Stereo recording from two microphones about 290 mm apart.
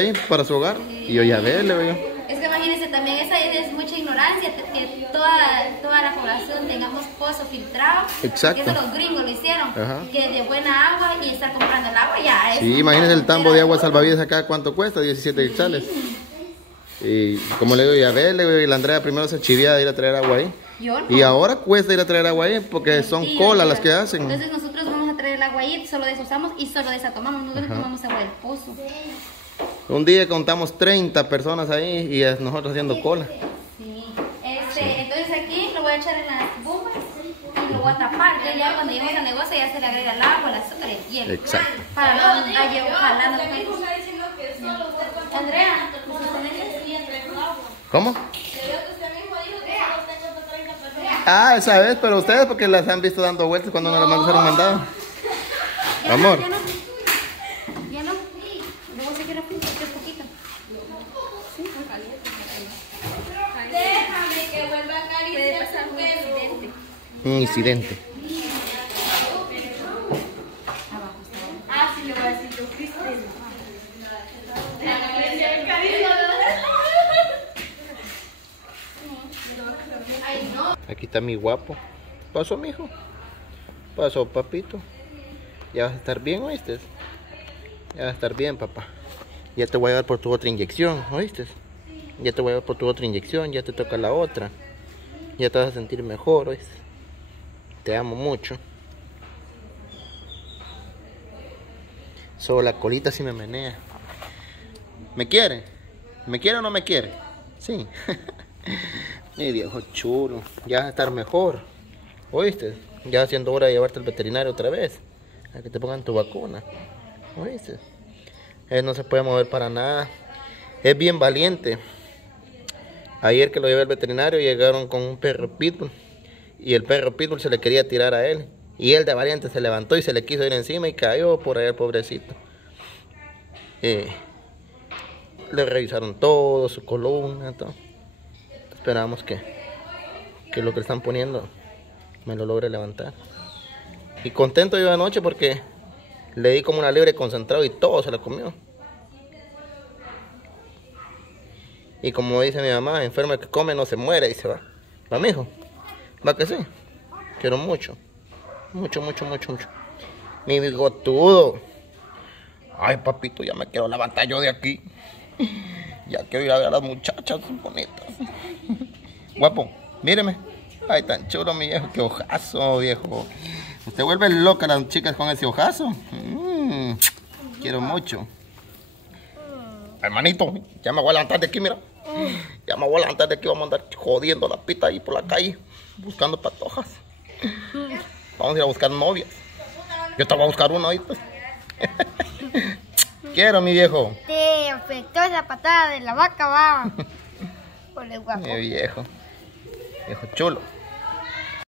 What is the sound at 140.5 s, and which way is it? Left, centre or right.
Speech, centre.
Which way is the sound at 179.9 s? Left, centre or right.
Centre.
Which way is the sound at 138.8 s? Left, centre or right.
Centre.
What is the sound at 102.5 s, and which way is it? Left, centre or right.
Speech, centre.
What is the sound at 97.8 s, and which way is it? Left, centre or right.
Speech, centre.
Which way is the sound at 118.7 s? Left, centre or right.
Centre.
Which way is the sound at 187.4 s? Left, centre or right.
Centre.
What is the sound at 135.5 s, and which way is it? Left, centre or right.
Speech, centre.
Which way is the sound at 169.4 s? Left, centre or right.
Centre.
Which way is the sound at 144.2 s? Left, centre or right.
Centre.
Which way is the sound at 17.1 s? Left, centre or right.
Centre.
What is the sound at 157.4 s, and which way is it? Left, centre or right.
Speech, centre.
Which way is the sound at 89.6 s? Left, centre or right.
Centre.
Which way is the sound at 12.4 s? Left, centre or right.
Centre.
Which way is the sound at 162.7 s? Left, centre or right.
Centre.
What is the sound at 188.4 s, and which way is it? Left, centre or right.
A man's voice, centre.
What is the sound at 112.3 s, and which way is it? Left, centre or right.
A man's voice, centre.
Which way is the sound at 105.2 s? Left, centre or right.
Centre.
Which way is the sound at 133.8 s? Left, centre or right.
Centre.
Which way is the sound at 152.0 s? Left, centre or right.
Centre.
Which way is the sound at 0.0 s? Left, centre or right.
Centre.